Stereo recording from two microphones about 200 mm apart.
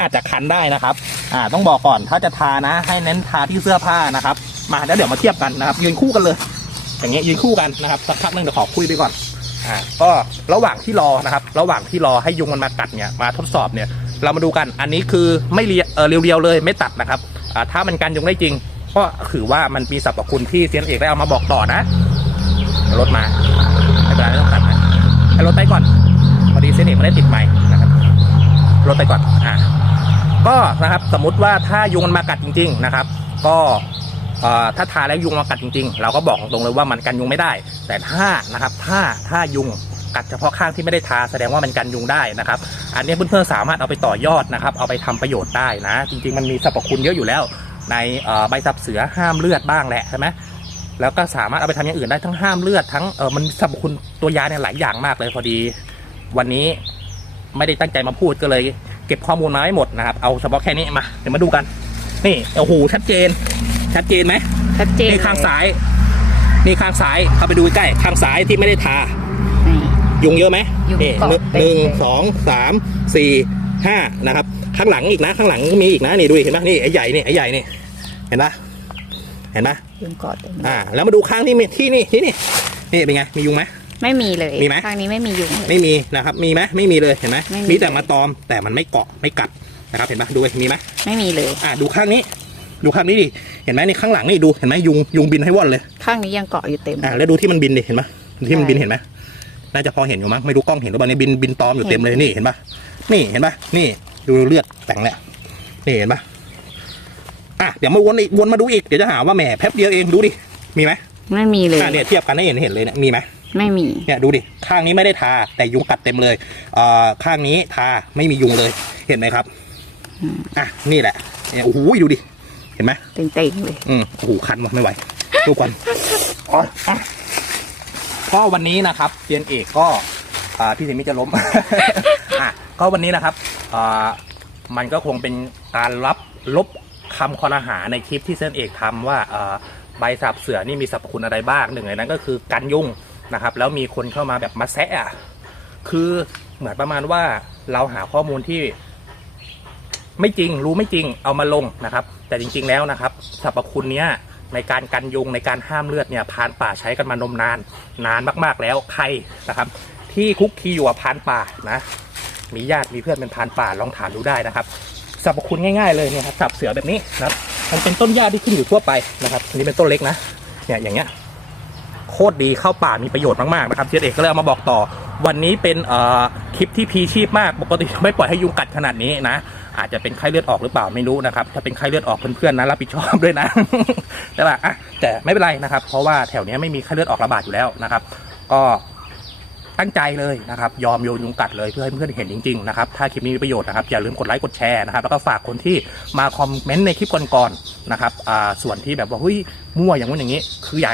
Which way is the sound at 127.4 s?
50° left (ahead or behind).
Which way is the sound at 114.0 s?
55° right (ahead or behind).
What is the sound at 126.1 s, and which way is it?
Zipper, 35° right (ahead or behind).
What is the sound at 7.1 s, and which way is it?
Speech, 30° right (ahead or behind).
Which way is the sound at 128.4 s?
30° right (ahead or behind).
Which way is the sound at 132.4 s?
15° right (ahead or behind).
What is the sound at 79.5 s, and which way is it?
Speech, 50° right (ahead or behind).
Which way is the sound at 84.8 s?
Centre (ahead or behind).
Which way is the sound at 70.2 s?
40° right (ahead or behind).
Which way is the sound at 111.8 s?
60° right (ahead or behind).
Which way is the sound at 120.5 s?
60° right (ahead or behind).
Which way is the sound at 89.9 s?
60° right (ahead or behind).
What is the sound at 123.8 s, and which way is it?
Speech, 60° right (ahead or behind).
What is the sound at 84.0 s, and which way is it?
A woman's voice, 5° right (ahead or behind).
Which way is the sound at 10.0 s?
10° right (ahead or behind).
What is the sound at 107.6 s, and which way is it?
A man's voice, 60° right (ahead or behind).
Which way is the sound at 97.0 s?
45° right (ahead or behind).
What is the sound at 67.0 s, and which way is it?
Speech, 60° right (ahead or behind).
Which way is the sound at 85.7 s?
55° right (ahead or behind).